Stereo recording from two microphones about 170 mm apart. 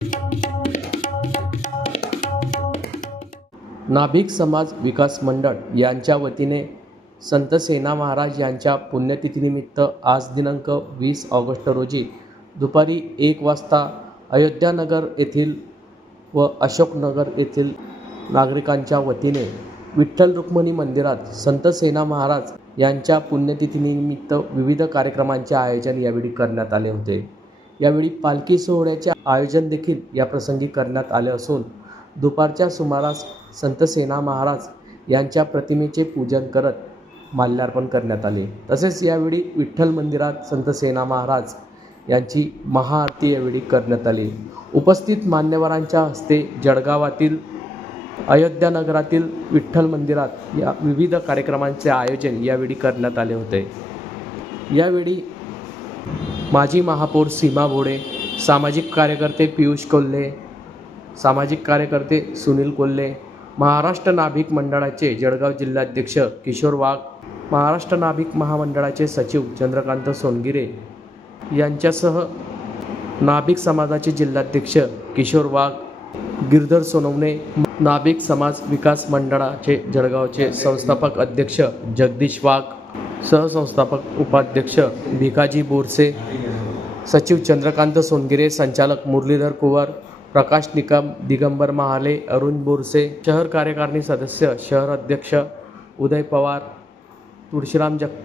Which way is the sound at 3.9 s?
25° right (ahead or behind).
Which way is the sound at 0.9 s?
50° left (ahead or behind).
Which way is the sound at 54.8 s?
25° right (ahead or behind).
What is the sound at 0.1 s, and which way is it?
Music, 50° left (ahead or behind).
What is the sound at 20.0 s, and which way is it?
A man's voice, 25° right (ahead or behind).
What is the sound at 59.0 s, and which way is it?
A man's voice, 15° right (ahead or behind).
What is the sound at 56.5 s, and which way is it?
Speech, 15° right (ahead or behind).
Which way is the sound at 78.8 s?
10° right (ahead or behind).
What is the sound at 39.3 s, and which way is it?
Speech, 20° right (ahead or behind).